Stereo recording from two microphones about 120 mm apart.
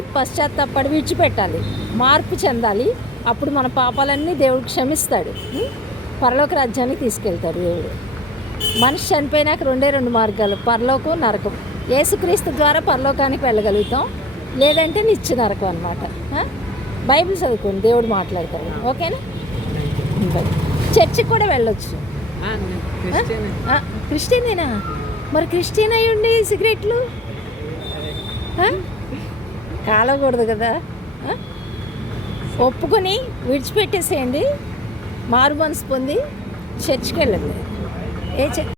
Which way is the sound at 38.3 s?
65° left (ahead or behind).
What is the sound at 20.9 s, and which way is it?
Speech, 60° left (ahead or behind).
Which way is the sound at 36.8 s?
55° left (ahead or behind).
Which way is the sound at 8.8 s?
50° left (ahead or behind).